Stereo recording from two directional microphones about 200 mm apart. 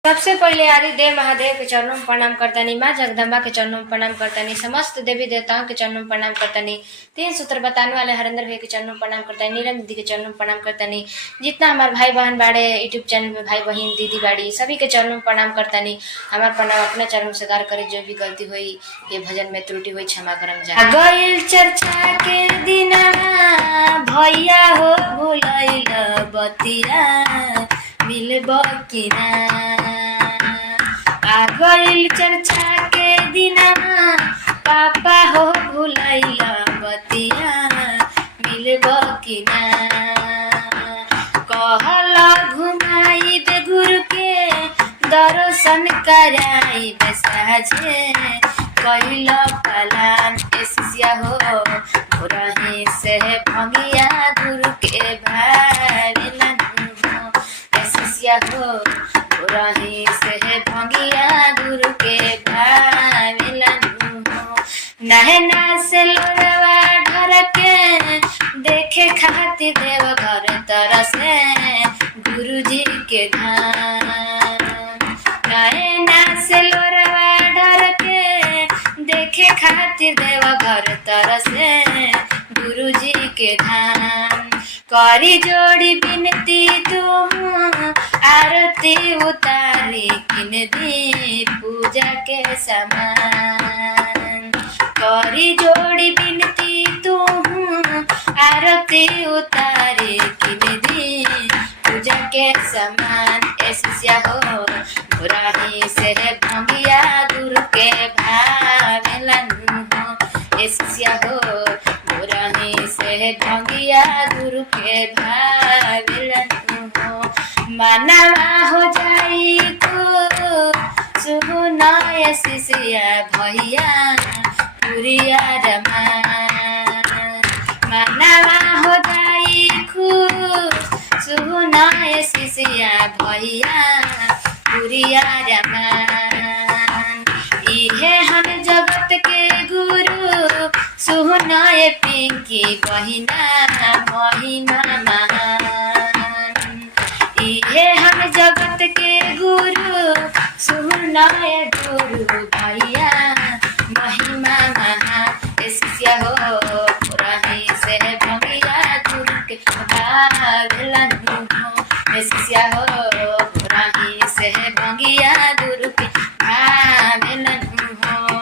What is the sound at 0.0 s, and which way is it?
A woman's voice, 30° right (ahead or behind).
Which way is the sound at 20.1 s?
25° right (ahead or behind).